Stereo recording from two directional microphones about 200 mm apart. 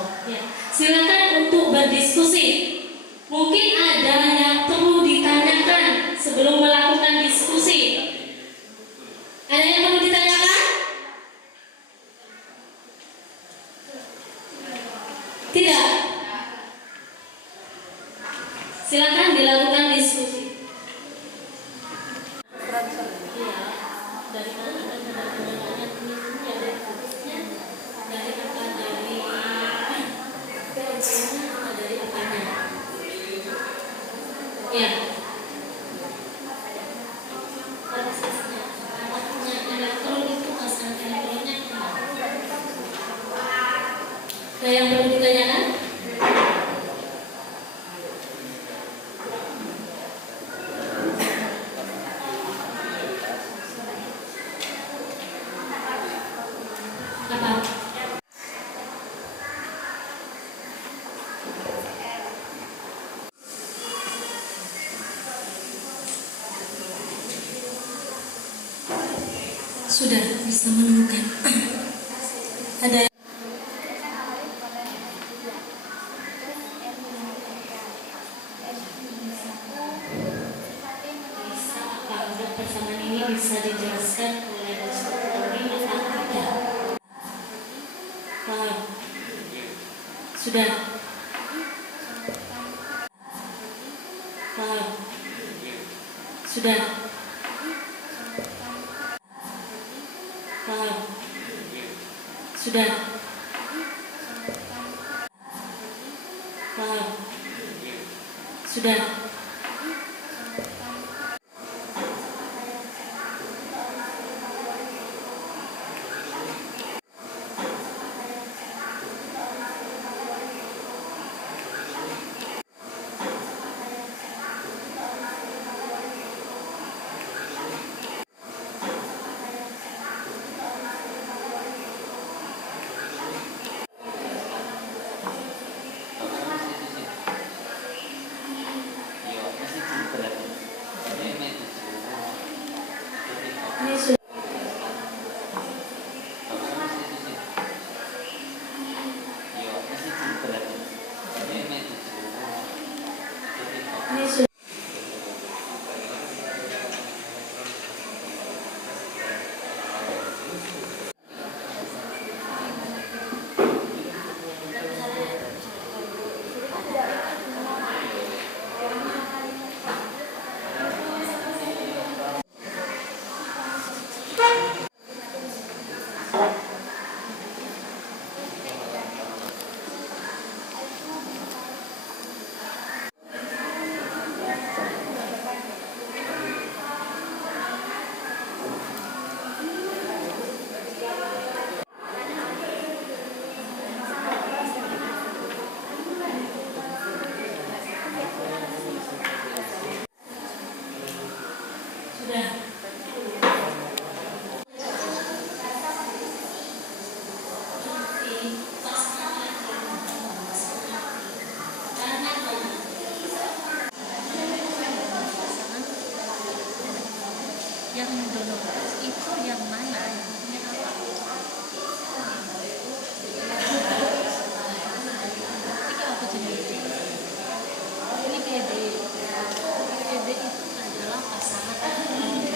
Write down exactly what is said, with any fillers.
Ya, silakan untuk berdiskusi. Mungkin ada yang perlu ditanyakan sebelum melakukan diskusi. Ada yang perlu ditanyakan? Tidak. Silakan dilakukan diskusi. Ya, dari mana ada pendananya ini ada fokusnya dari apa dari dari apanya? Ya. Prosesnya, artinya elektron itu masalah elektronnya ada yang perlu ditanyakan? Apa? Sudah bisa menemukan. Ada persamaan ini bisa dijelaskan oleh Dokter Tori atau tidak? Paham? Sudah? Paham? Sudah? Paham? Sudah? Paham? Sudah? Yang monotonous itu yang mana? Yang apa? Ini apa jenis? Ini P D. P D itu adalah pasangan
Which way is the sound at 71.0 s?
10° right (ahead or behind).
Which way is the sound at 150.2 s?
15° right (ahead or behind).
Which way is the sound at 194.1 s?
15° right (ahead or behind).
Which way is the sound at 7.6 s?
10° right (ahead or behind).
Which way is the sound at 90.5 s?
15° right (ahead or behind).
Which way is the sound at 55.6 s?
15° right (ahead or behind).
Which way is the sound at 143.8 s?
10° right (ahead or behind).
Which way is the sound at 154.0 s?
10° right (ahead or behind).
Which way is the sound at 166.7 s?
15° right (ahead or behind).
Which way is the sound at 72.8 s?
10° right (ahead or behind).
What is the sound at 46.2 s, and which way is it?
Hiss, 10° right (ahead or behind).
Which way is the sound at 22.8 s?
25° right (ahead or behind).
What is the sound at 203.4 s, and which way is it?
Drawer open or close, 10° right (ahead or behind).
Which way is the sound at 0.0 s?
10° right (ahead or behind).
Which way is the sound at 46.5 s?
10° right (ahead or behind).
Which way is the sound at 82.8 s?
10° right (ahead or behind).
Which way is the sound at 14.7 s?
10° right (ahead or behind).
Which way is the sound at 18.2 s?
10° right (ahead or behind).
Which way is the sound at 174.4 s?
10° right (ahead or behind).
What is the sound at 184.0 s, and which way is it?
Music, 15° right (ahead or behind).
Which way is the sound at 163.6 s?
15° right (ahead or behind).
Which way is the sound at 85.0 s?
15° right (ahead or behind).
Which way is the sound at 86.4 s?
25° right (ahead or behind).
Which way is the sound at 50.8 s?
20° right (ahead or behind).